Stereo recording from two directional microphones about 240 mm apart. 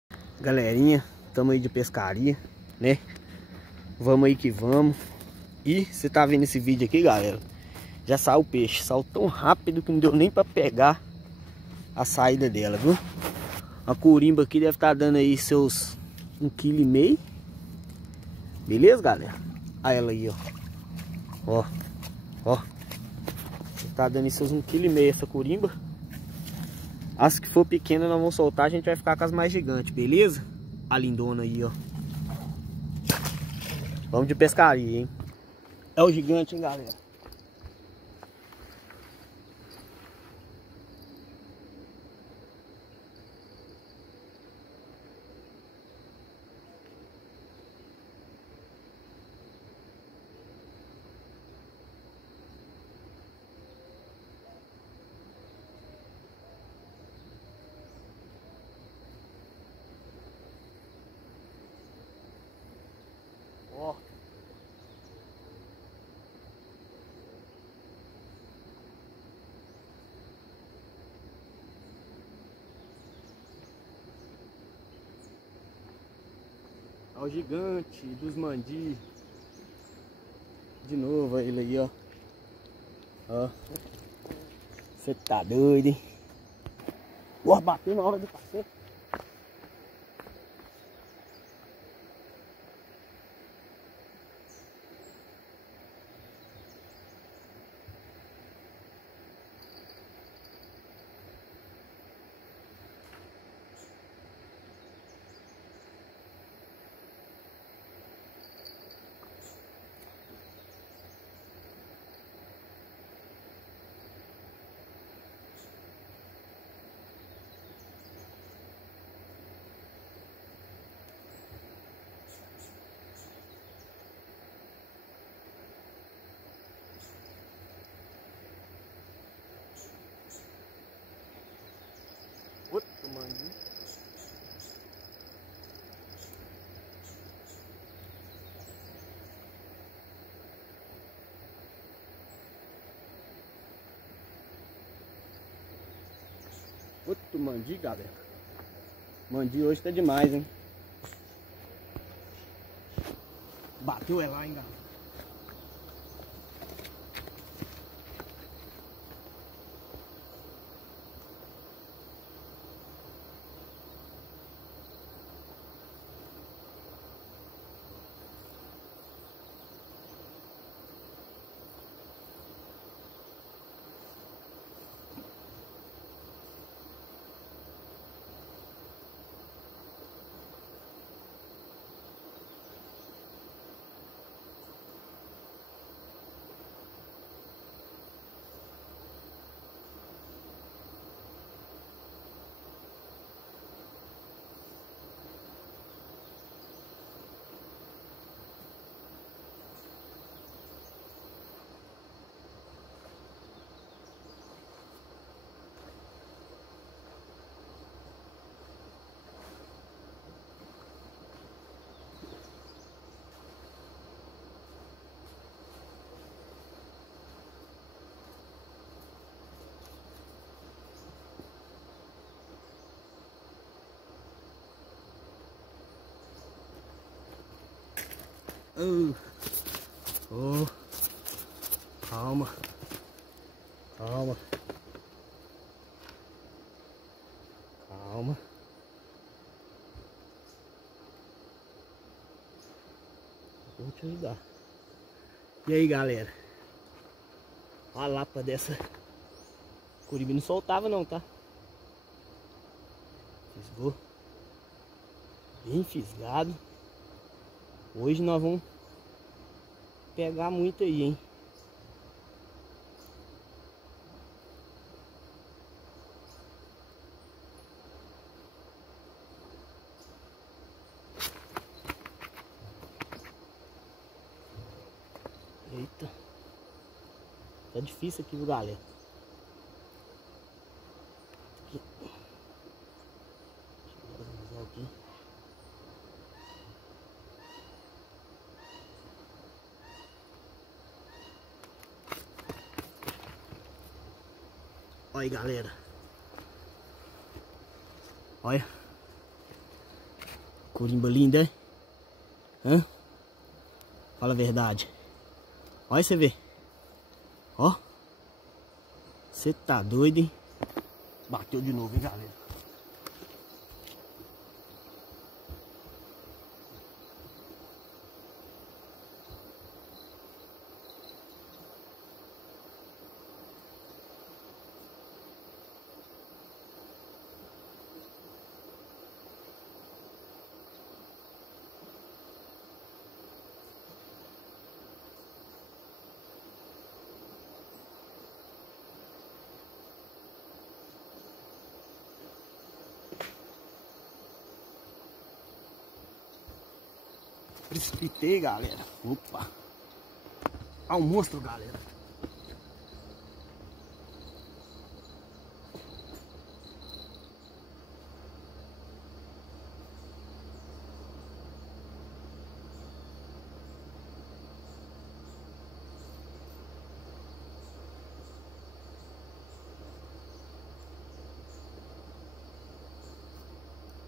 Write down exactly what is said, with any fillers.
Galerinha, tamo aí de pescaria, né? Vamos aí que vamos. E você tá vendo esse vídeo aqui, galera? Já saiu o peixe. Saiu tão rápido que não deu nem pra pegar a saída dela, viu? A corimba aqui deve estar dando aí seus um quilo e meio. Beleza, galera? Olha ela aí, ó. Ó. Ó. Tá dando aí seus um quilo e meio essa corimba. As que for pequena nós vamos soltar. A gente vai ficar com as mais gigantes, beleza? A lindona aí, ó. Vamos de pescaria, hein? É o gigante, hein, galera? Ó. É o gigante dos mandi. De novo ele aí, ó. Ó. Você tá doido, hein? Porra, bateu na hora do passeio. Outro mandi. Outro mandi, galera. Mandi hoje tá demais, hein? Bateu é lá, hein, galera. Ừ. Ồ. Không. Không. Không. Úgyhogy E aí, galera? Olha a lapa dessa curibi, não soltava não, tá? Fisgou. Bem fisgado. Hoje nós vamos pegar muito aí, hein? Eita. Tá difícil aqui, viu, galera? Aqui. Deixa eu organizar aqui. Olha aí, galera. Olha. Corimba linda, hein? Hã? Fala a verdade. Olha, você vê. Ó. Você tá doido, hein? Bateu de novo, hein, galera? Precipitei, galera. Opa. Olha o monstro, galera.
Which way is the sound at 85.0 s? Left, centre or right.
Centre.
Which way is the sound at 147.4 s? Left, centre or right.
Centre.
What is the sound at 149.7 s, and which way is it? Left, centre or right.
Speech, centre.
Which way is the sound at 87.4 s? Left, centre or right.
Centre.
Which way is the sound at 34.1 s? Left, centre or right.
Centre.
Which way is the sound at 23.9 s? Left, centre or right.
Centre.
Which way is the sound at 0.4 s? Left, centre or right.
Centre.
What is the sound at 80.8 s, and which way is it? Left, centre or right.
Speech, centre.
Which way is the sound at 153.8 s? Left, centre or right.
Left.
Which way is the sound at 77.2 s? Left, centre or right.
Centre.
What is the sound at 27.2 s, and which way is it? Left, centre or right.
Speech, centre.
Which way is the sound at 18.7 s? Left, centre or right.
Centre.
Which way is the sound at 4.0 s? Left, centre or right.
Centre.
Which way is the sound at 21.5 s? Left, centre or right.
Centre.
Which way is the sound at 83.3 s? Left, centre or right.
Centre.